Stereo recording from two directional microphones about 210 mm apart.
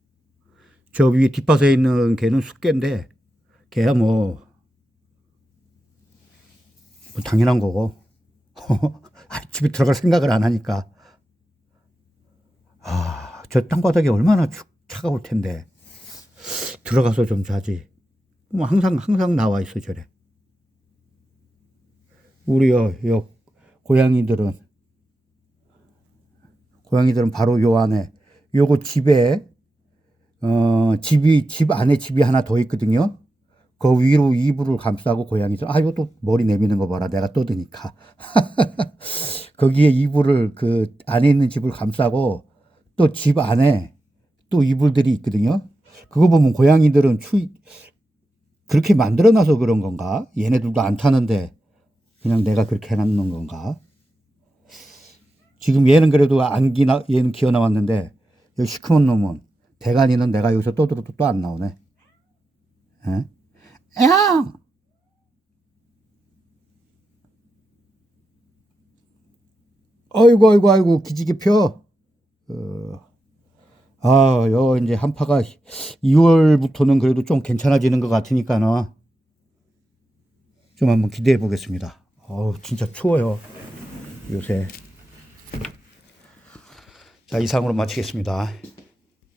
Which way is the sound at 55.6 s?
Centre (ahead or behind).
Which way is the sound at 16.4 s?
Centre (ahead or behind).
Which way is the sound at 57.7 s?
25° left (ahead or behind).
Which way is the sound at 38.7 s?
25° left (ahead or behind).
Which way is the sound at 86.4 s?
5° left (ahead or behind).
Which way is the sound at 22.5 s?
Centre (ahead or behind).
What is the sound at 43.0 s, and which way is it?
Speech, 25° left (ahead or behind).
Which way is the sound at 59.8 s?
Centre (ahead or behind).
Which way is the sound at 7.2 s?
Centre (ahead or behind).